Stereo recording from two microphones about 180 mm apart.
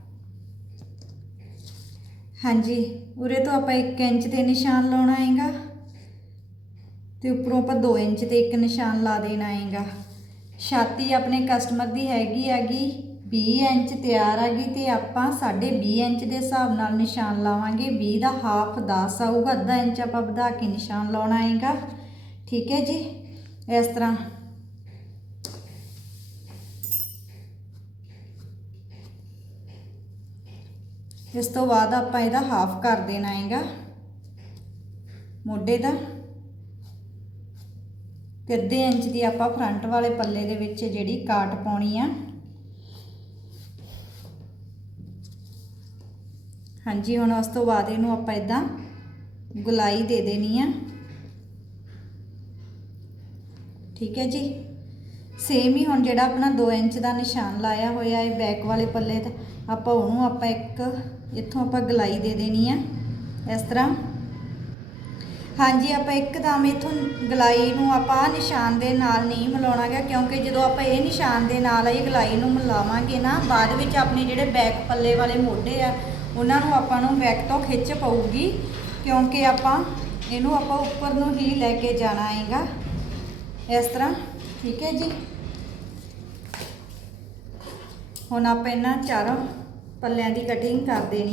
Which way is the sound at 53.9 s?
Centre (ahead or behind).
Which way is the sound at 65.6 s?
Centre (ahead or behind).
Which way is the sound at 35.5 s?
5° left (ahead or behind).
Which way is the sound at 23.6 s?
10° right (ahead or behind).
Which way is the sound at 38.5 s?
5° left (ahead or behind).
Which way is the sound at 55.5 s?
5° left (ahead or behind).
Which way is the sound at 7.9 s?
20° left (ahead or behind).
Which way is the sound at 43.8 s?
20° right (ahead or behind).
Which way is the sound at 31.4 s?
5° left (ahead or behind).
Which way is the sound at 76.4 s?
5° right (ahead or behind).